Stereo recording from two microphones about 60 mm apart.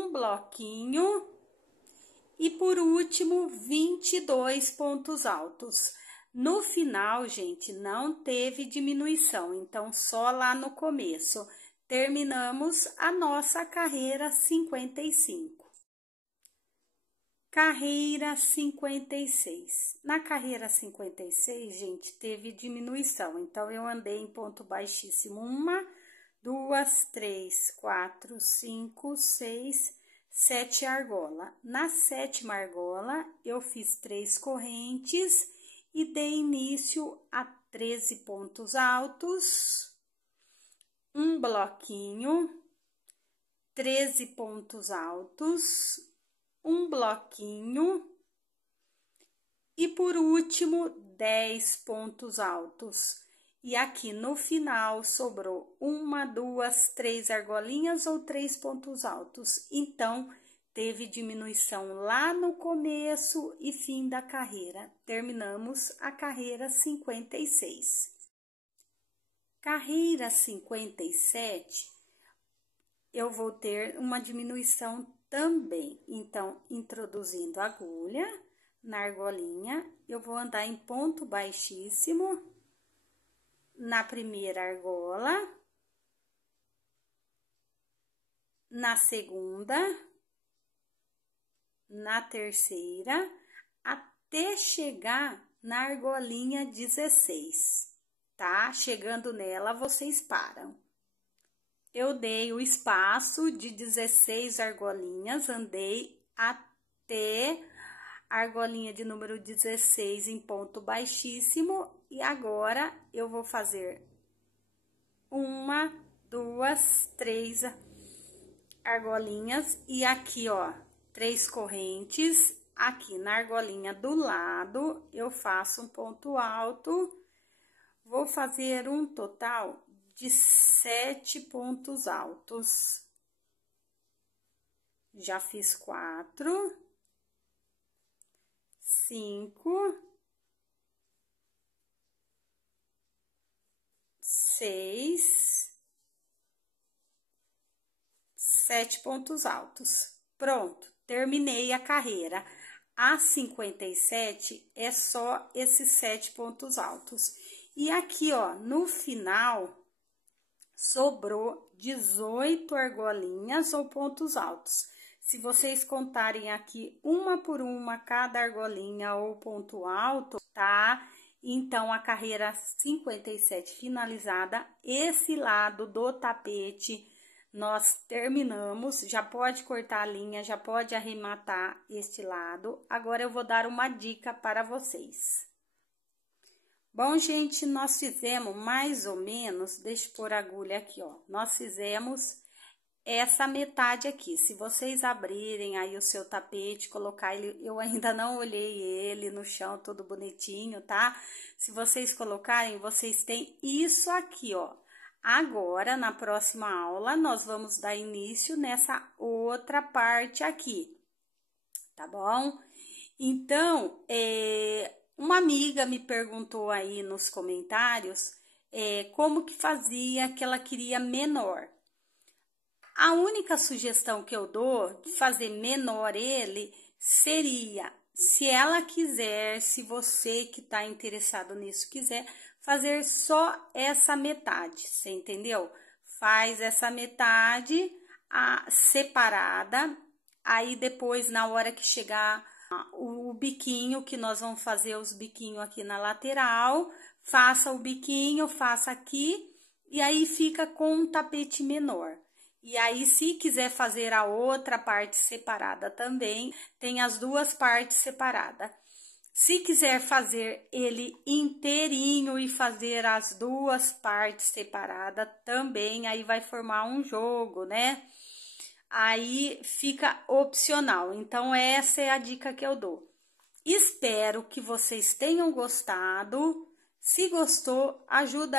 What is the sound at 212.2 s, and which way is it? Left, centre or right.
Speech, left.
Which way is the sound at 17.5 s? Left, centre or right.
Left.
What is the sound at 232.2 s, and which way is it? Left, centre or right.
A woman's voice, left.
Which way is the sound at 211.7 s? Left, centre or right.
Left.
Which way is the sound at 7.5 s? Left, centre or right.
Left.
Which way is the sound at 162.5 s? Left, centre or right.
Left.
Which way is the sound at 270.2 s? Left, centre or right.
Centre.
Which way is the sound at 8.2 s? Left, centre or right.
Centre.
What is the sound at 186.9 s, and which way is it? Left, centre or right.
A woman's voice, left.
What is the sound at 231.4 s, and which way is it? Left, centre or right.
A woman's voice, centre.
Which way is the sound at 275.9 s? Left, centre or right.
Left.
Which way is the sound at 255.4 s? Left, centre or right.
Left.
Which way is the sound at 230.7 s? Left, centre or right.
Centre.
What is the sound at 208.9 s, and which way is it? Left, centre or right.
Speech, left.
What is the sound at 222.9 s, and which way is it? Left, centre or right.
A woman's voice, left.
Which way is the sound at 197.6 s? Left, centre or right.
Left.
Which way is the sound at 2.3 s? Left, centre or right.
Left.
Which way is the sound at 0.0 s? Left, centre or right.
Left.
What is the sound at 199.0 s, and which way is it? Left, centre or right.
A woman's voice, left.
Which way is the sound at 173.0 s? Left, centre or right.
Left.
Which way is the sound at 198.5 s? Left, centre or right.
Left.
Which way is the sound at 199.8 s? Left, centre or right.
Left.